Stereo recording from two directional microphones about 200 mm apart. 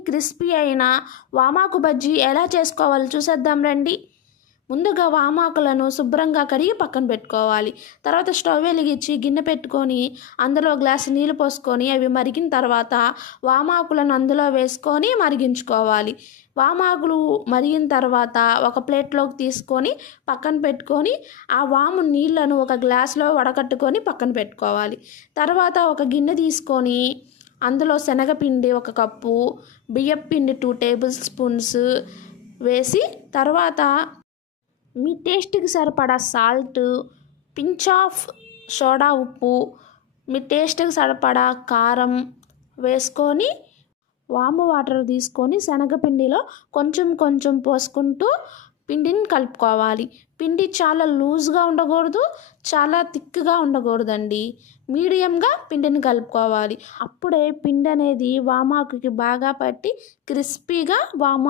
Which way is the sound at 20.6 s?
40° left (ahead or behind).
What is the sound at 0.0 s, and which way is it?
A woman's voice, 40° left (ahead or behind).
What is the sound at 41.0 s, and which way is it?
A woman's voice, 40° left (ahead or behind).